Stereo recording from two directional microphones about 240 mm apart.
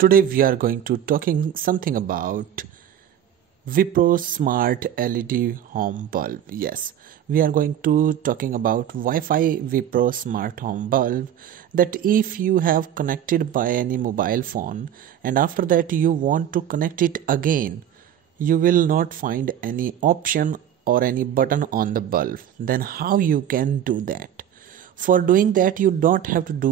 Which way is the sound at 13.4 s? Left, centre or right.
Right.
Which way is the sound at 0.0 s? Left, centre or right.
Right.